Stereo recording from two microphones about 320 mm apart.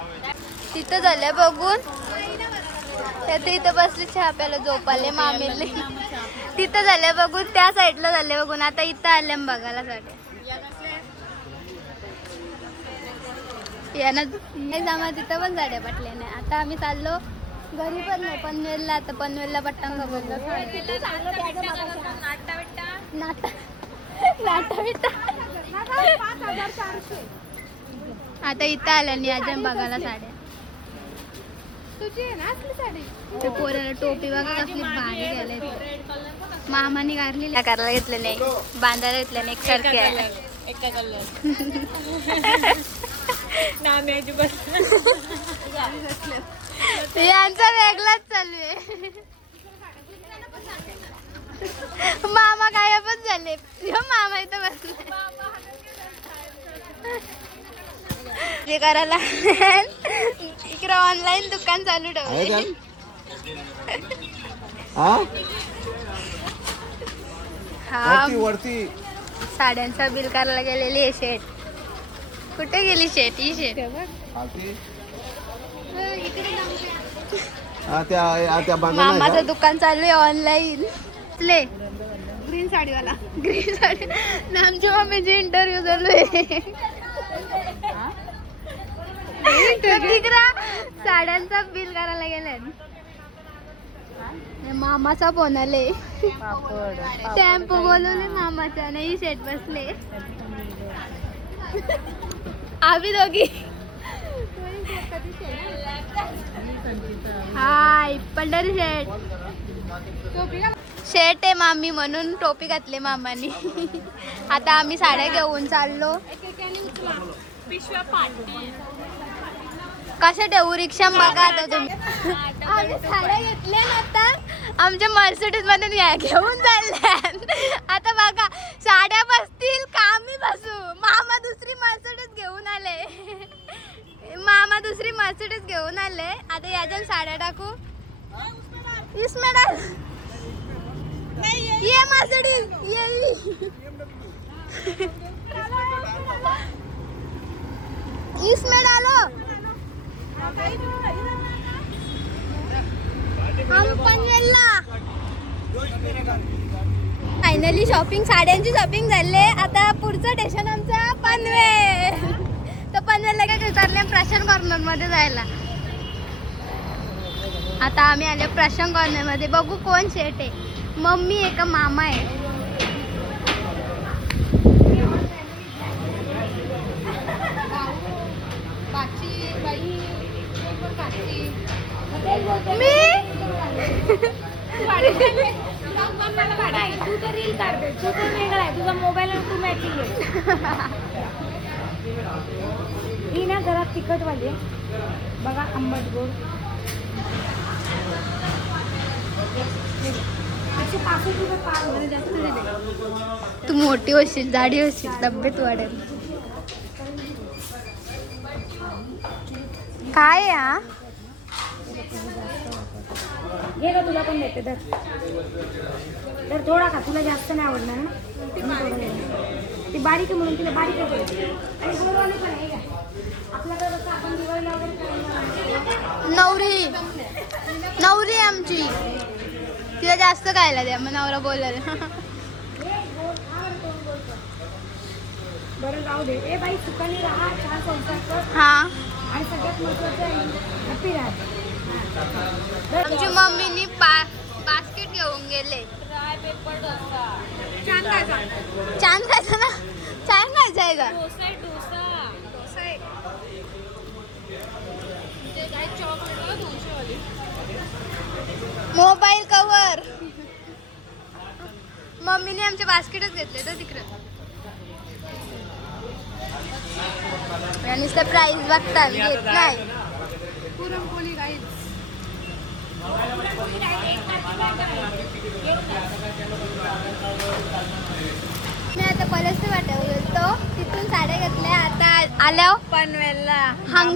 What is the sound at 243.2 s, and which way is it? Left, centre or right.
Speech, centre.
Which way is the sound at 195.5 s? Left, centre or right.
Centre.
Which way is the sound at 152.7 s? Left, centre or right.
Left.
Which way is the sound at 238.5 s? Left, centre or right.
Centre.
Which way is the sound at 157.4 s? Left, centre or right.
Centre.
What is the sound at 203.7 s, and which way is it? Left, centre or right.
A woman's voice, centre.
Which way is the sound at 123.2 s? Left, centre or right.
Centre.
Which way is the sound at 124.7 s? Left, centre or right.
Centre.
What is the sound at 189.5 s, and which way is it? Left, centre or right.
Speech, centre.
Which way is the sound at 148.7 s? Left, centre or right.
Centre.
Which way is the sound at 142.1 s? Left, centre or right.
Centre.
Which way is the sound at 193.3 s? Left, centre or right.
Centre.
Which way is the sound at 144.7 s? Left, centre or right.
Centre.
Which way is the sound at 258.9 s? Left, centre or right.
Left.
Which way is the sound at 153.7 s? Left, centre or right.
Centre.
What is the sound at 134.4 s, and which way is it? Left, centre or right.
A woman's voice, centre.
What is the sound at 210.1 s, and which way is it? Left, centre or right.
A child's voice, centre.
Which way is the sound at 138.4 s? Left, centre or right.
Centre.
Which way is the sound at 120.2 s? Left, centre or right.
Centre.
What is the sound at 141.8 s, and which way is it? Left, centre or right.
Speech, centre.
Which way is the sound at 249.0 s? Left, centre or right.
Centre.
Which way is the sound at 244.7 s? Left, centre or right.
Centre.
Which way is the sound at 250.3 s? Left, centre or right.
Centre.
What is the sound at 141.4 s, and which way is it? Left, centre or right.
Speech, right.